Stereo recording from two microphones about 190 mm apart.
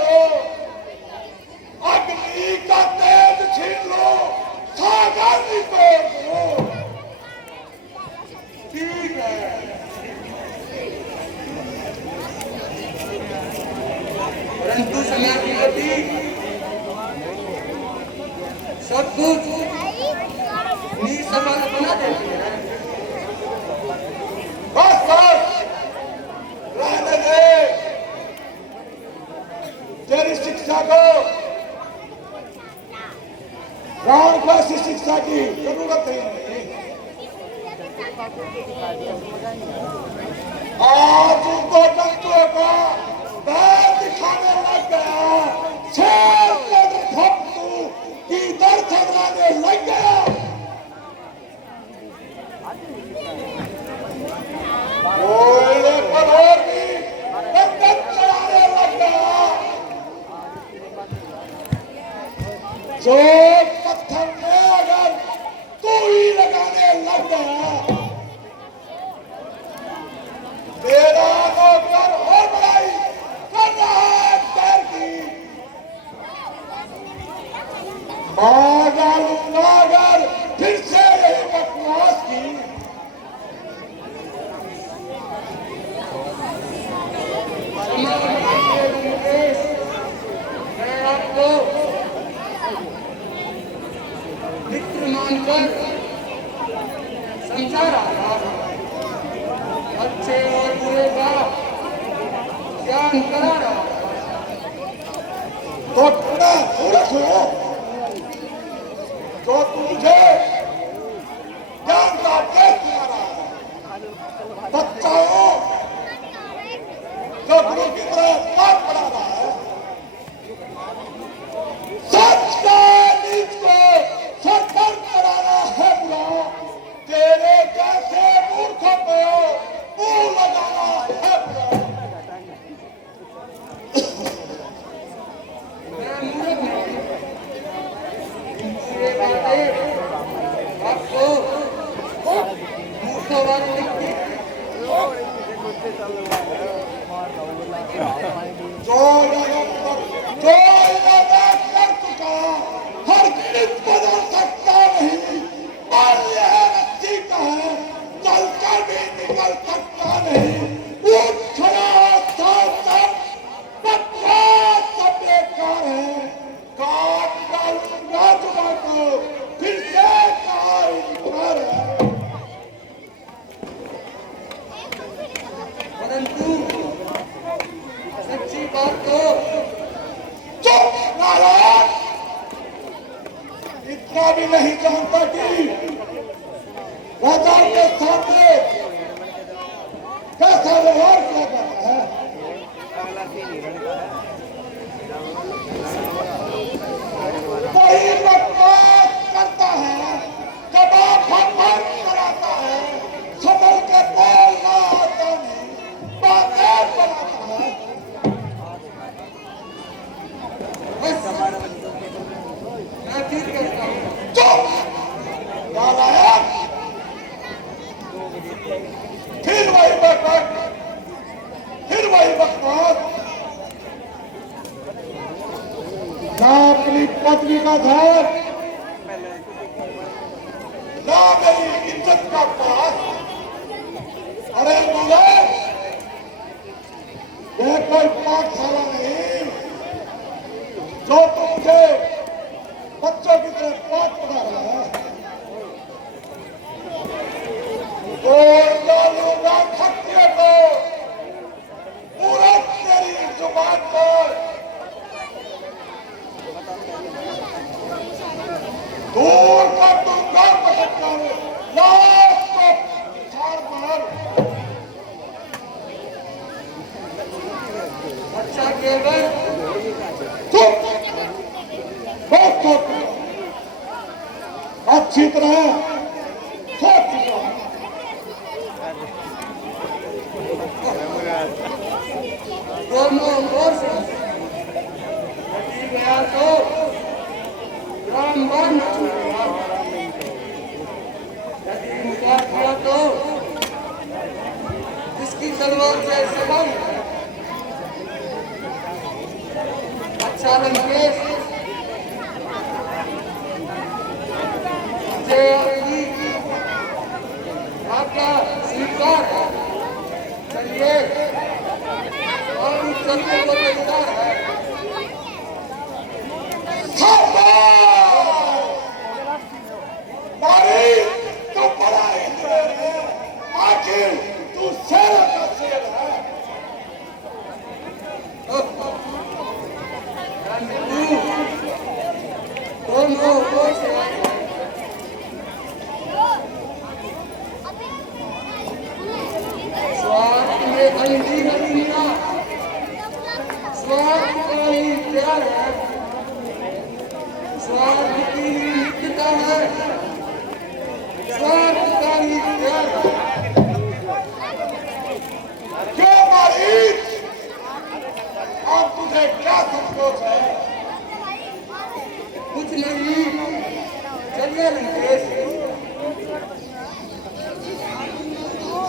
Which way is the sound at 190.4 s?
20° right (ahead or behind).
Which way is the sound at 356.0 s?
20° right (ahead or behind).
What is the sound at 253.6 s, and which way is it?
Music, 20° right (ahead or behind).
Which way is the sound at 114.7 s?
20° right (ahead or behind).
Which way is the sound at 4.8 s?
20° right (ahead or behind).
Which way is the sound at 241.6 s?
20° right (ahead or behind).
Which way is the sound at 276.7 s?
20° right (ahead or behind).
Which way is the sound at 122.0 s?
20° right (ahead or behind).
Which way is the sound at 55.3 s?
20° right (ahead or behind).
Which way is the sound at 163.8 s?
20° right (ahead or behind).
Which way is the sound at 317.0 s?
20° right (ahead or behind).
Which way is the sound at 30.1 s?
20° right (ahead or behind).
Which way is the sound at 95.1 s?
20° right (ahead or behind).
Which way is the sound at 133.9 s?
20° right (ahead or behind).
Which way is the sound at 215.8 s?
20° right (ahead or behind).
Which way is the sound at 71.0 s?
20° right (ahead or behind).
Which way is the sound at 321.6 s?
20° right (ahead or behind).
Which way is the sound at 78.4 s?
20° right (ahead or behind).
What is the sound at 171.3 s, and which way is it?
Music, 20° right (ahead or behind).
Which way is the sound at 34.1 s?
20° right (ahead or behind).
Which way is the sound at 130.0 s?
20° right (ahead or behind).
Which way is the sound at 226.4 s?
20° right (ahead or behind).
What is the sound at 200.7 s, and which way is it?
Speech, 20° right (ahead or behind).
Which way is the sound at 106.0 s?
20° right (ahead or behind).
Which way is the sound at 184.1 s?
20° right (ahead or behind).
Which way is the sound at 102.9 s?
20° right (ahead or behind).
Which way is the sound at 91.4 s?
20° right (ahead or behind).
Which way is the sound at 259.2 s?
20° right (ahead or behind).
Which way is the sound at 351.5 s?
20° right (ahead or behind).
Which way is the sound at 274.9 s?
20° right (ahead or behind).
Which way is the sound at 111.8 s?
20° right (ahead or behind).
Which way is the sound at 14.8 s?
20° right (ahead or behind).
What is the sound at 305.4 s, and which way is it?
Music, 20° right (ahead or behind).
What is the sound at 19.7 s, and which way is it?
Children playing, 5° right (ahead or behind).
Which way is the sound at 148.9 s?
20° right (ahead or behind).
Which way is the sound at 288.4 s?
20° right (ahead or behind).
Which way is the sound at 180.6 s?
20° right (ahead or behind).